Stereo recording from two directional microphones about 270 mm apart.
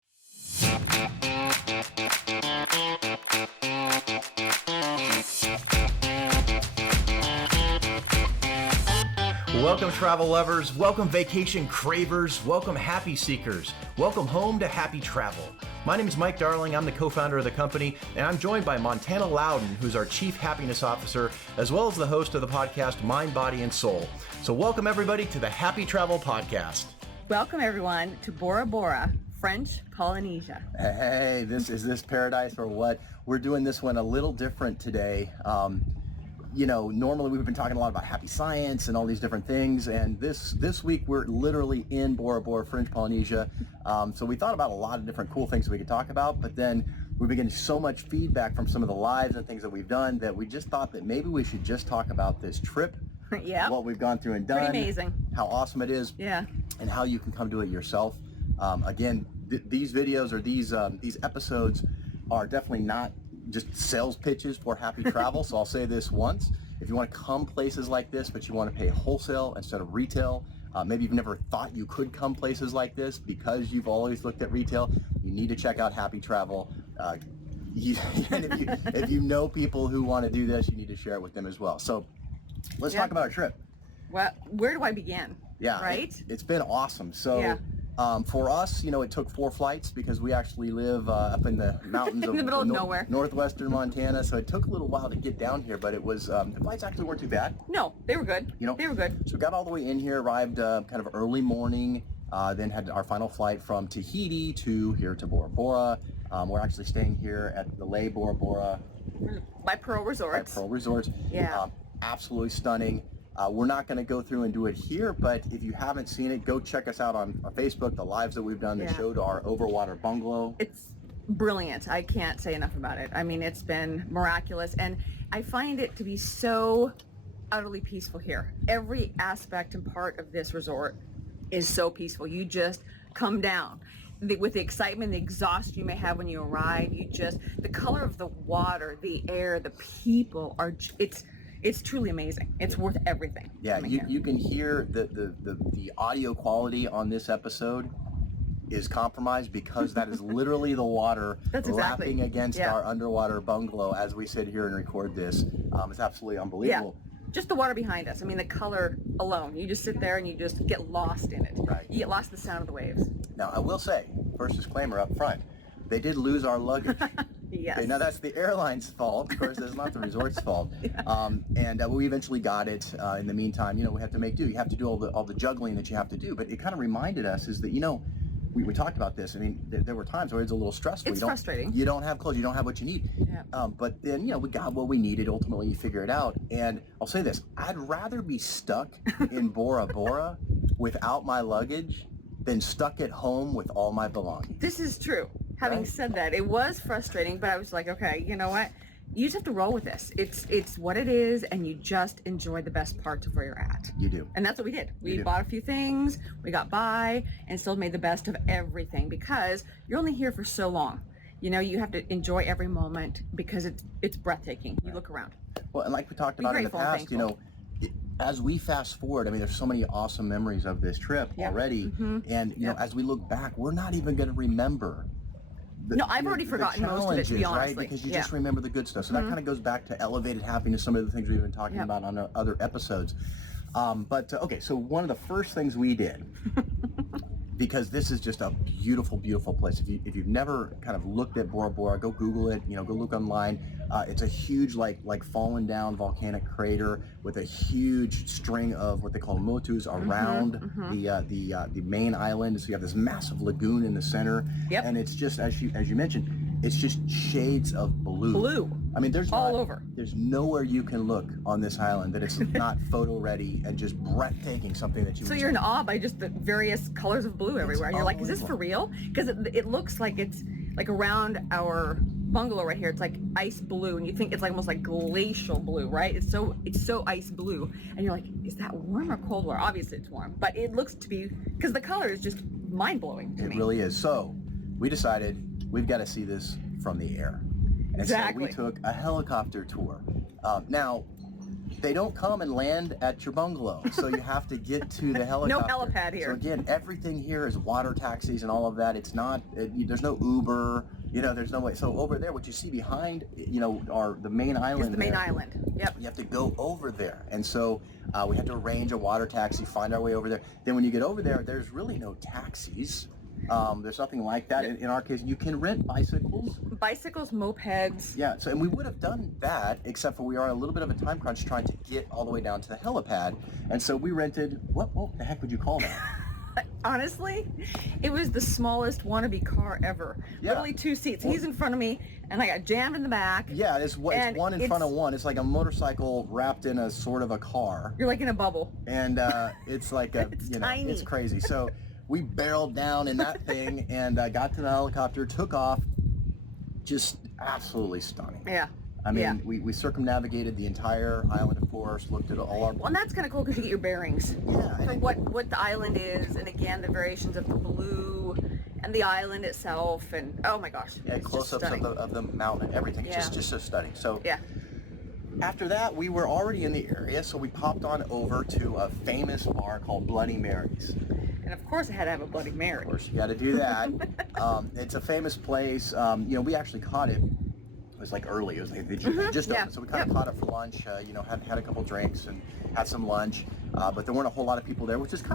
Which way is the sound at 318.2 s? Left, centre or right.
Centre.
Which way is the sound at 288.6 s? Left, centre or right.
Centre.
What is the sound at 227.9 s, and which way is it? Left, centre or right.
Speech, centre.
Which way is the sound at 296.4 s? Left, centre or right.
Centre.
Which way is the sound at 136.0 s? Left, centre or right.
Centre.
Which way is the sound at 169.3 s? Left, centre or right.
Centre.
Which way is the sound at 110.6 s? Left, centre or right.
Centre.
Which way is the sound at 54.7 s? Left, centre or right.
Centre.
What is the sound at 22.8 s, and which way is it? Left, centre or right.
Speech, centre.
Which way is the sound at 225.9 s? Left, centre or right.
Centre.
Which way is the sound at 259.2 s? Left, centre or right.
Centre.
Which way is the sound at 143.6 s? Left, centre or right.
Centre.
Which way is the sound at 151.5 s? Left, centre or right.
Centre.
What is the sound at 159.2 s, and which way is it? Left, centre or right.
Speech, centre.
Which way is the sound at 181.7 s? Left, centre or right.
Centre.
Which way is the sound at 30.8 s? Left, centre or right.
Centre.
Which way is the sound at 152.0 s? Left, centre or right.
Centre.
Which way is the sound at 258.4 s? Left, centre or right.
Centre.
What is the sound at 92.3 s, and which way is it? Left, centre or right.
Speech, centre.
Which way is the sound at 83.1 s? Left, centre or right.
Centre.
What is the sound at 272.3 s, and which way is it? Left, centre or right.
A woman's voice, centre.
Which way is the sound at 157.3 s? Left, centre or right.
Centre.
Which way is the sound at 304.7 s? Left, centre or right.
Centre.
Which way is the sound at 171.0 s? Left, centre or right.
Centre.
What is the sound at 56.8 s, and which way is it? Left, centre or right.
Speech, centre.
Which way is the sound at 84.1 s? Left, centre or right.
Centre.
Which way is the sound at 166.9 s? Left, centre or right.
Centre.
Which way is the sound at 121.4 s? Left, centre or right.
Centre.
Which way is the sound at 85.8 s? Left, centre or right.
Centre.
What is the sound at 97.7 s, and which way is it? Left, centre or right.
Speech, centre.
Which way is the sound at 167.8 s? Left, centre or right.
Centre.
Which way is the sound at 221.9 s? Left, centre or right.
Centre.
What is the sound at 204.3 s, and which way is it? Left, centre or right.
Speech, centre.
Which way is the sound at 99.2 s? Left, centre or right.
Centre.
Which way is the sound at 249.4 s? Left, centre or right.
Centre.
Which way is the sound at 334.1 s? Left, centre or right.
Centre.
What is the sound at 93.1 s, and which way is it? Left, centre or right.
Speech, centre.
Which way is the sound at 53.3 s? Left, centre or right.
Centre.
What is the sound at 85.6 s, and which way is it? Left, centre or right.
Speech, centre.